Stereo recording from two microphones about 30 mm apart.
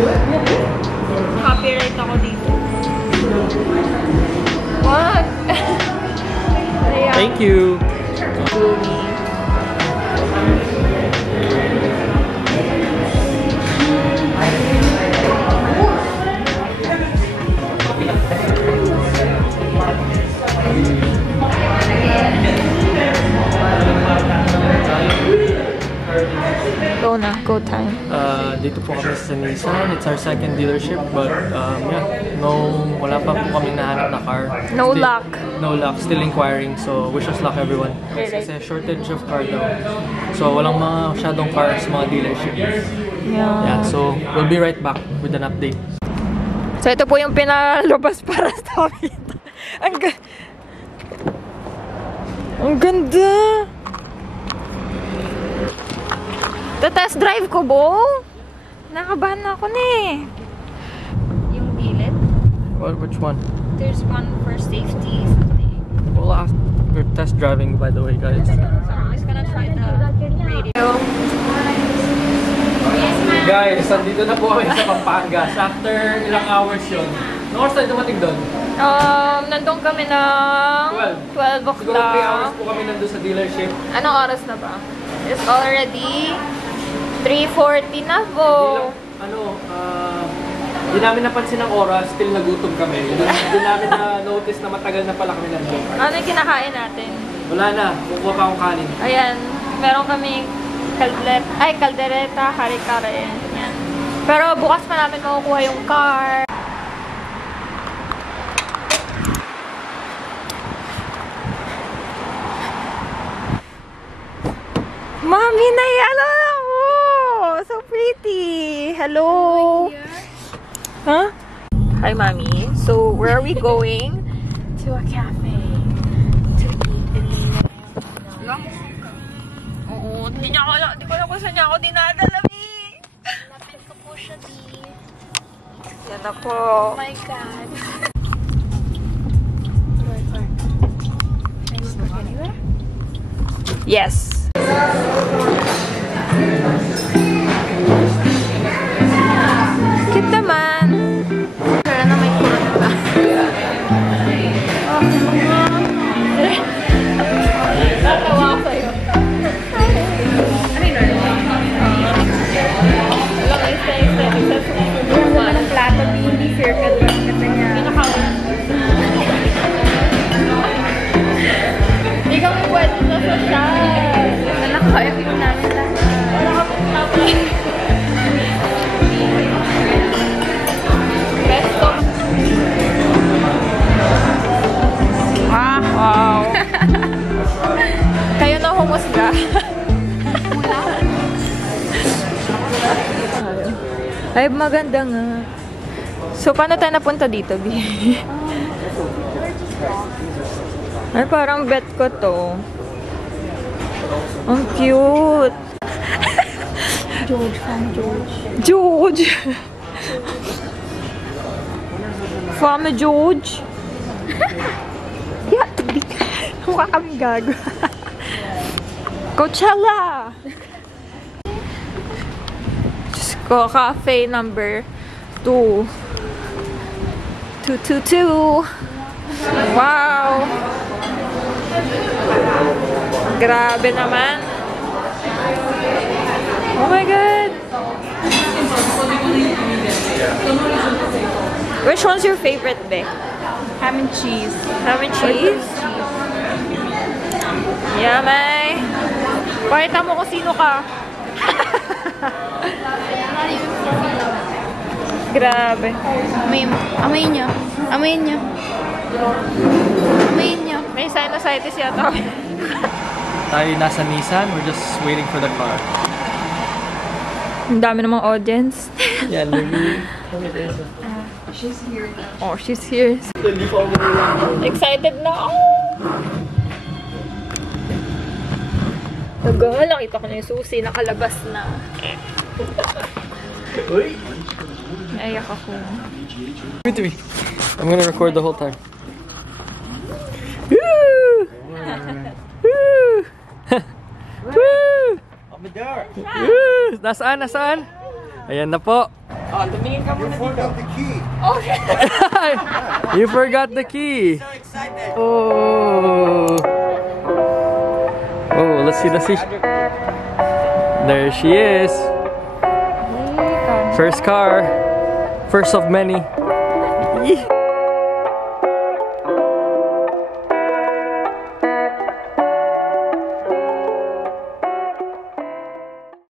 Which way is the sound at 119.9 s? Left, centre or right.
Centre.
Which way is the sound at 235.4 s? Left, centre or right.
Centre.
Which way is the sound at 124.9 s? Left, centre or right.
Centre.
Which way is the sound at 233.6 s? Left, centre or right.
Centre.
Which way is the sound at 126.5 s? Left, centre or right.
Right.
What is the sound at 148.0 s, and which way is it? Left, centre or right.
Music, centre.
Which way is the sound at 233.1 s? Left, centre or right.
Centre.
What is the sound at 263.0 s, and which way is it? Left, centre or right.
Vehicle, right.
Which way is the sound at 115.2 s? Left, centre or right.
Centre.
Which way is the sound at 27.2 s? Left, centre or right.
Centre.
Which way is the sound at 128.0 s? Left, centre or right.
Right.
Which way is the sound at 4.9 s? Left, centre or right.
Centre.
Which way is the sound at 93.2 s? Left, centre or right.
Centre.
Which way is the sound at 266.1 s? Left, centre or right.
Centre.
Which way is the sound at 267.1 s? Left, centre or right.
Centre.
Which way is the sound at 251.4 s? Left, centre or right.
Centre.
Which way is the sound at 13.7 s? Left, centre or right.
Centre.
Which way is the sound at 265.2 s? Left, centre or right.
Right.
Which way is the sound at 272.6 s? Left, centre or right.
Centre.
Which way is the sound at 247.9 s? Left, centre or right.
Centre.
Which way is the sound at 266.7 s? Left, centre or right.
Right.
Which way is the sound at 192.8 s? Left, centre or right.
Centre.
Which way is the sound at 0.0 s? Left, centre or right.
Centre.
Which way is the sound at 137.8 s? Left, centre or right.
Right.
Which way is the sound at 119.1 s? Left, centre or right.
Centre.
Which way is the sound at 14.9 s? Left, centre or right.
Centre.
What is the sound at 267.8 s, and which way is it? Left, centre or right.
A woman's voice, centre.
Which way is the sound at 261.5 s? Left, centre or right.
Centre.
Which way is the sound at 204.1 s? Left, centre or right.
Centre.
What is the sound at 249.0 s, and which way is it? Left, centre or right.
Chatter, centre.